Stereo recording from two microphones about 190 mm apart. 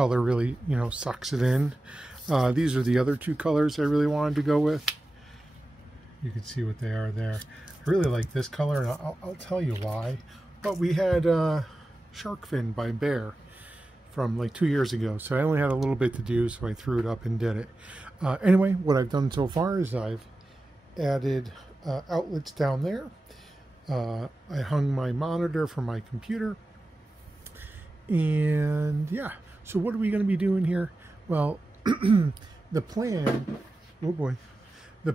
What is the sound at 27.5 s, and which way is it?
Speech, 10° right (ahead or behind).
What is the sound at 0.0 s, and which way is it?
Speech, 5° right (ahead or behind).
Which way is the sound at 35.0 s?
5° right (ahead or behind).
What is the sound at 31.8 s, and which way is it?
Throat clearing, 25° right (ahead or behind).